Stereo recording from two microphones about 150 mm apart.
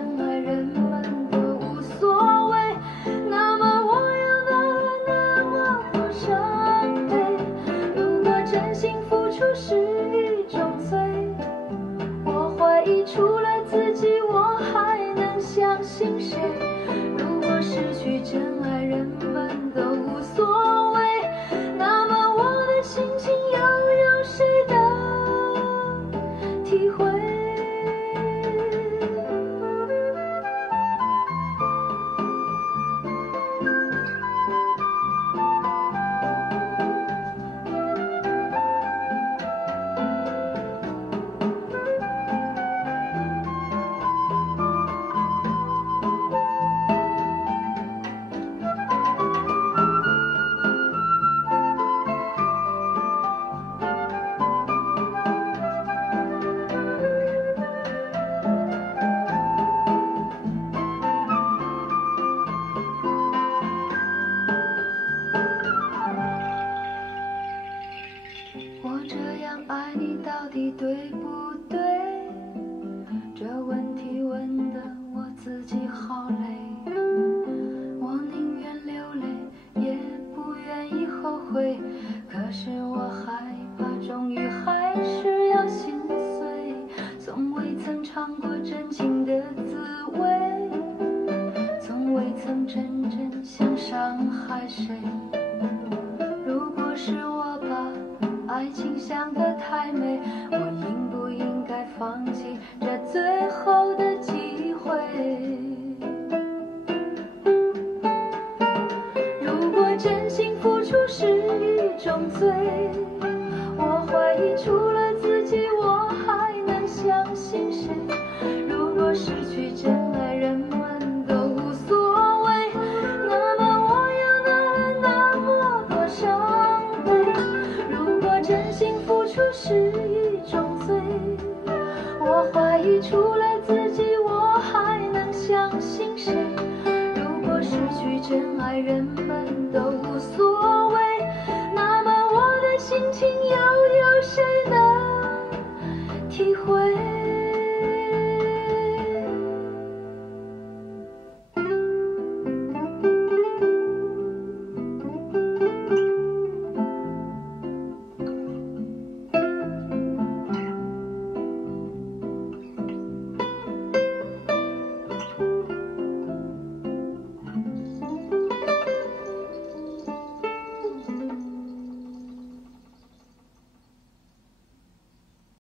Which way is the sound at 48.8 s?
20° right (ahead or behind).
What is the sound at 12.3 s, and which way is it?
Music, centre (ahead or behind).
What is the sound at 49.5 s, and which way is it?
Music, centre (ahead or behind).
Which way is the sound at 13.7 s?
Centre (ahead or behind).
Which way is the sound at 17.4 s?
5° right (ahead or behind).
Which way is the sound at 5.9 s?
Centre (ahead or behind).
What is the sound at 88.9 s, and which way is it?
Music, centre (ahead or behind).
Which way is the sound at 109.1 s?
Centre (ahead or behind).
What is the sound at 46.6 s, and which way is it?
Music, 5° right (ahead or behind).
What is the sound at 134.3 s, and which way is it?
Music, centre (ahead or behind).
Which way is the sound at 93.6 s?
Centre (ahead or behind).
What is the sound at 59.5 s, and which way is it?
Music, centre (ahead or behind).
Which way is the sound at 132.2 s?
Centre (ahead or behind).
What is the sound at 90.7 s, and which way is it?
Music, centre (ahead or behind).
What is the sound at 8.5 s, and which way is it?
Music, centre (ahead or behind).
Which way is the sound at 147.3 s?
5° right (ahead or behind).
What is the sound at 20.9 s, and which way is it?
Music, centre (ahead or behind).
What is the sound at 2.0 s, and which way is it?
Music, centre (ahead or behind).